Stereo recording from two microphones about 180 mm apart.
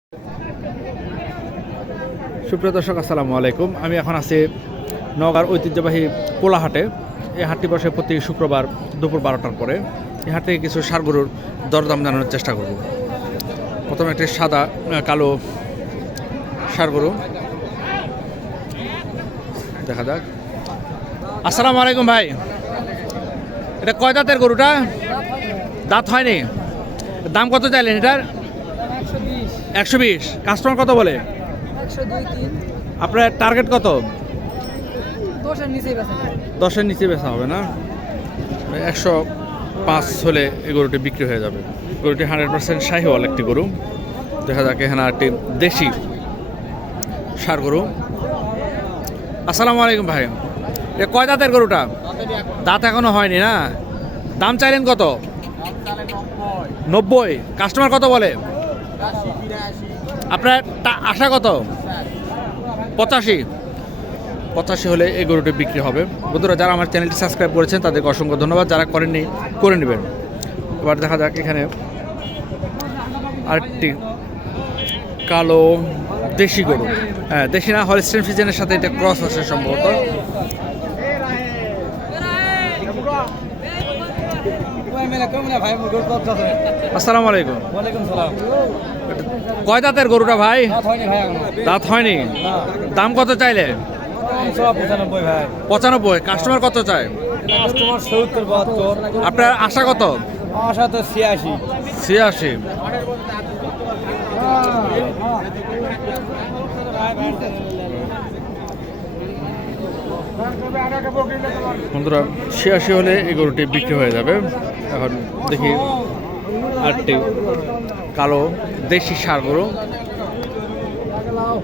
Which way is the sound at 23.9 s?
Centre (ahead or behind).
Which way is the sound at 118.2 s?
15° right (ahead or behind).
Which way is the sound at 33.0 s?
Centre (ahead or behind).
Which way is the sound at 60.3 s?
Centre (ahead or behind).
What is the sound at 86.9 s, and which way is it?
Speech, 5° right (ahead or behind).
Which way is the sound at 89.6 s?
Centre (ahead or behind).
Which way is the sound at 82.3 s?
30° right (ahead or behind).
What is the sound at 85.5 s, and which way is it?
Speech, 55° right (ahead or behind).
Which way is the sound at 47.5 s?
Centre (ahead or behind).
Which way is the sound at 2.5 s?
5° right (ahead or behind).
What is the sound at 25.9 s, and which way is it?
Speech, centre (ahead or behind).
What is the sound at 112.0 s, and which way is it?
Speech, 10° right (ahead or behind).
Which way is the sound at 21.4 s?
Centre (ahead or behind).